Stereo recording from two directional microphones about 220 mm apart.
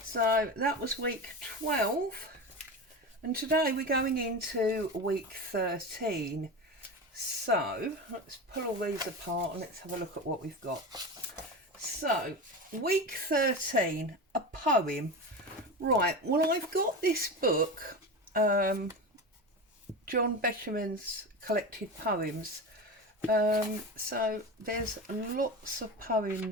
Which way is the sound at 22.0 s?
40° right (ahead or behind).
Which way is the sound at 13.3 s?
40° right (ahead or behind).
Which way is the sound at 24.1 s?
40° right (ahead or behind).